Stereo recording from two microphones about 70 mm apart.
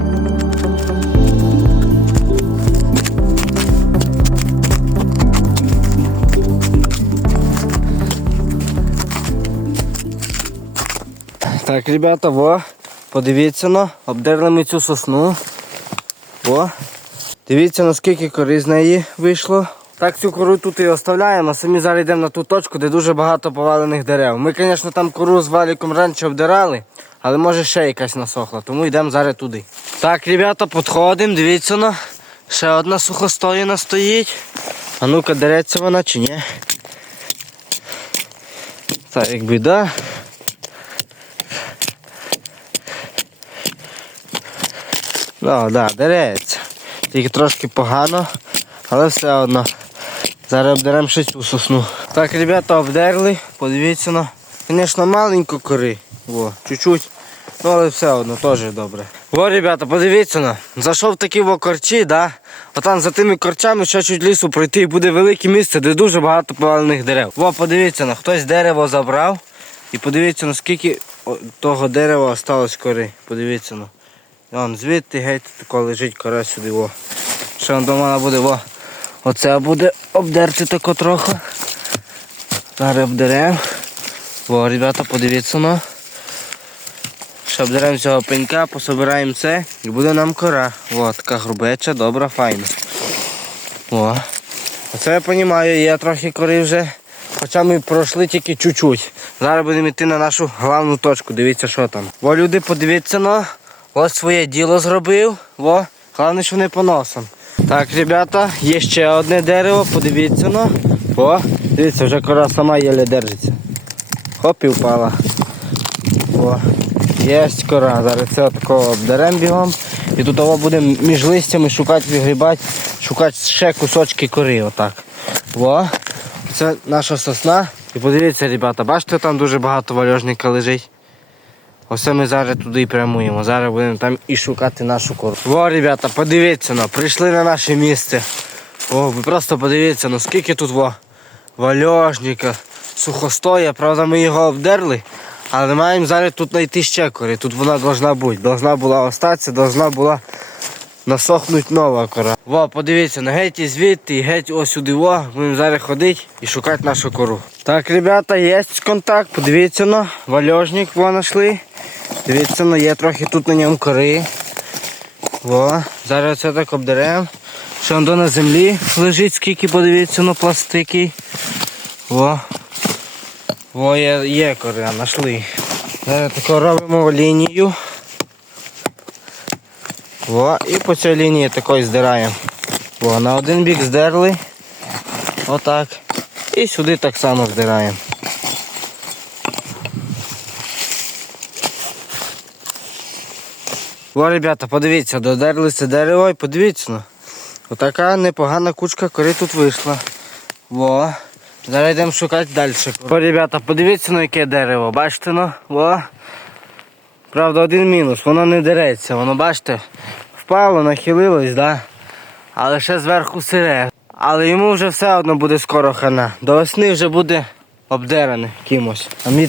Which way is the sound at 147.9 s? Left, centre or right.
Centre.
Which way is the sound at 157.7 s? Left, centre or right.
Right.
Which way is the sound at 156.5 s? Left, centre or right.
Centre.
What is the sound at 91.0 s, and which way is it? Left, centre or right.
Speech, centre.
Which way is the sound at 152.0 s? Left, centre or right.
Centre.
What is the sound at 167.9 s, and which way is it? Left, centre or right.
Speech, right.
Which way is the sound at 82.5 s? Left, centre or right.
Right.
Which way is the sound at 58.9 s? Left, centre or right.
Centre.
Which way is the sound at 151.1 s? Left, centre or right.
Centre.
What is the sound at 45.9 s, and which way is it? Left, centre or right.
Speech, centre.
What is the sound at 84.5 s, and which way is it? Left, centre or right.
Speech, centre.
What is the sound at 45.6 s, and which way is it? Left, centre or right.
Speech, centre.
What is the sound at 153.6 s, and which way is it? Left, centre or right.
Speech, centre.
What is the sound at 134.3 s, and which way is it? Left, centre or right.
Speech, right.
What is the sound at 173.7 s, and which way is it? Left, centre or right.
Speech, centre.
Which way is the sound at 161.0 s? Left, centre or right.
Right.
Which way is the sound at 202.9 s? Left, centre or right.
Right.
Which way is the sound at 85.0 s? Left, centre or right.
Centre.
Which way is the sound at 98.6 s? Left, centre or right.
Right.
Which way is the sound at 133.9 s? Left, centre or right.
Right.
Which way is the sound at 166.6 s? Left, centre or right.
Right.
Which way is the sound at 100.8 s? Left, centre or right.
Right.